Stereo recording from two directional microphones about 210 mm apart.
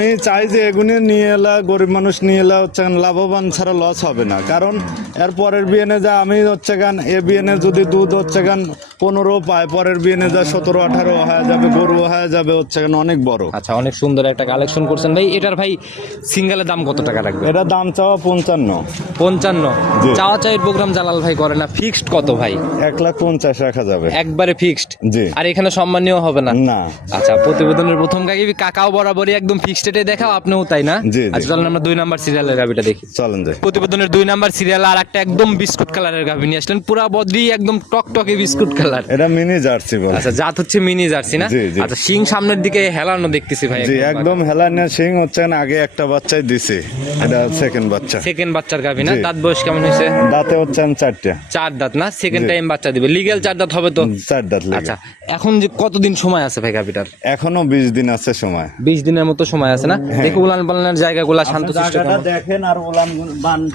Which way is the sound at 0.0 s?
55° left (ahead or behind).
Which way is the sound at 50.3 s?
40° left (ahead or behind).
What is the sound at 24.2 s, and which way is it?
Speech, centre (ahead or behind).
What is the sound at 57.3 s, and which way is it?
A man's voice, 45° left (ahead or behind).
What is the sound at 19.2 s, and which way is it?
Speech, centre (ahead or behind).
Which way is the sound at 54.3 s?
40° left (ahead or behind).